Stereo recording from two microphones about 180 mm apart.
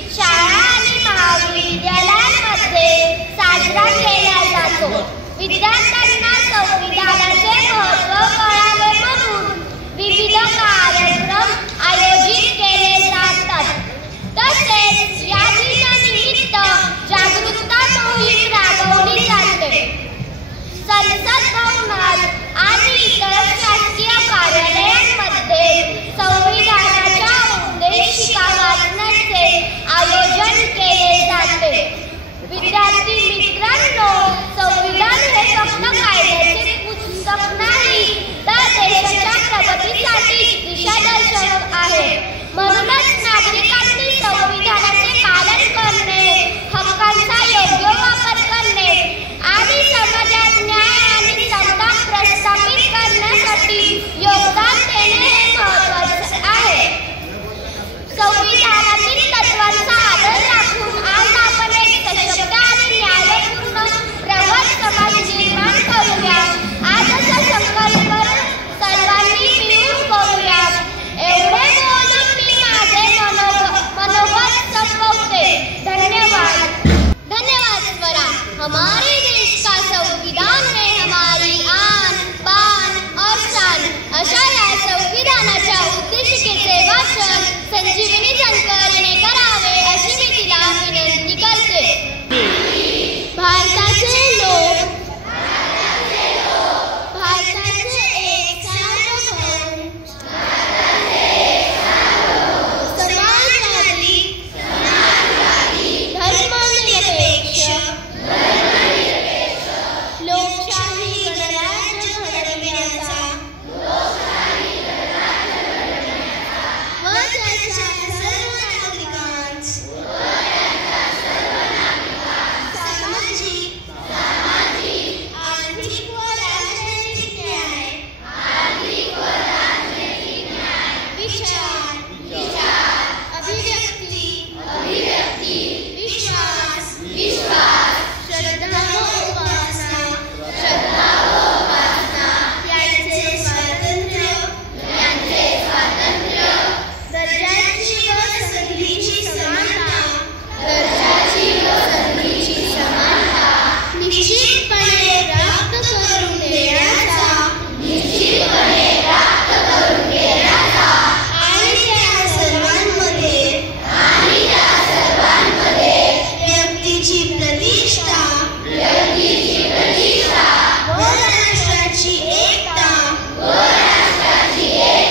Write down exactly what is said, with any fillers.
शाळा आणि महाविद्यालयांमध्ये साजरा केला जातो। विद्यार्थ्यांना संविधानाचे महत्त्व कळावे म्हणून विविध कार्यक्रम आयोजित केले जातात। तसेच या दिनानिमित्त जागरूकता मोहीम राबवली जाते। संसद भवनात आणि इतर शासकीय कार्यालयांमध्ये संविधानाच्या उद्देशिका वाचनाचे आयोजन केले जाते। विद्यार्थी मित्रांनो, संविधान हे फक्त कायद्याचे पुस्तक नाही, तर देशाच्या प्रगतीसाठी दिशादर्शक आहे। म्हणूनच नागरिकांनी संविधानाचे पालन करणे, हक्कांचा योग्य वापर करणे आणि समाजात न्याय आणि समता प्रस्थापित करण्यासाठी योगदान देणे हे महत्त्वाचे आहे। संविधानातील तत्त्वांचा आदर राखून आज आपण एक सशक्त आणि न्यायपूर्ण प्रबळ समाज निर्माण करूया। आजचा संकल्प सर्वांनी मिळून करूया। एवढे बोलून मी माझे मनोगत संपवते। धन्यवाद। धन्यवाद स्वरा। हमारे देश का संविधान है हमारी आन बान और शान। अशा या संविधानाच्या उद्देशिकेचे वाचन संजीवनी जानकरीने करावे अशी मी तिला विनंती करते। भारताचे लोक भारताचे एक सार्वभौम समाजवादी धर्मनिरपेक्ष लोकशाही गणराज्य घडविण्याचा व त्याच्या सर्व नागरिकांस सामाजिक आर्थिक व राजनैतिक न्याय विचार अभिव्यक्ती विश्वास श्रद्धा व उपासना यांचे स्वातंत्र्य दर्जाची व संधीची समानता निश्चितपणे प्राप्त करून देण्याचा आणि त्या सर्वांमध्ये व्यक्तीची प्रतिष्ठा व राष्ट्राची एकता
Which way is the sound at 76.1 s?
5° left (ahead or behind).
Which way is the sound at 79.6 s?
5° left (ahead or behind).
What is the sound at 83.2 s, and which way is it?
Children playing, 5° left (ahead or behind).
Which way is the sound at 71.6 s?
30° left (ahead or behind).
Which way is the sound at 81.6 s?
5° left (ahead or behind).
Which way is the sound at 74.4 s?
30° left (ahead or behind).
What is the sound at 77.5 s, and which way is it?
Children playing, 5° left (ahead or behind).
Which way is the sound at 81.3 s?
30° left (ahead or behind).